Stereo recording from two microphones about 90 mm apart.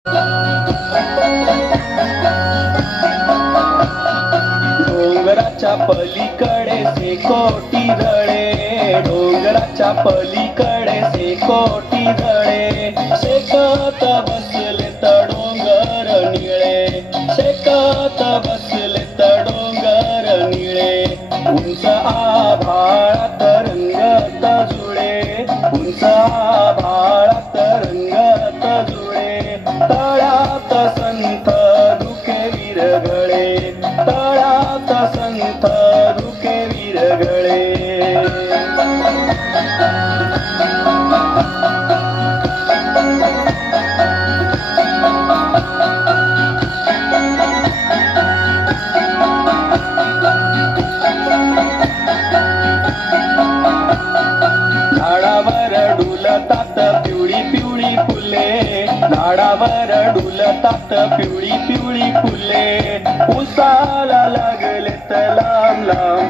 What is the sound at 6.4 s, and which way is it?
Music, 5° right (ahead or behind).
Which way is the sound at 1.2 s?
10° right (ahead or behind).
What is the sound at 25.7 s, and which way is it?
Music, centre (ahead or behind).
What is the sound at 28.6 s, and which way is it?
Music, 20° right (ahead or behind).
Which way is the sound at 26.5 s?
15° right (ahead or behind).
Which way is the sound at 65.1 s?
10° right (ahead or behind).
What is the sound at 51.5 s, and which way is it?
Music, 15° right (ahead or behind).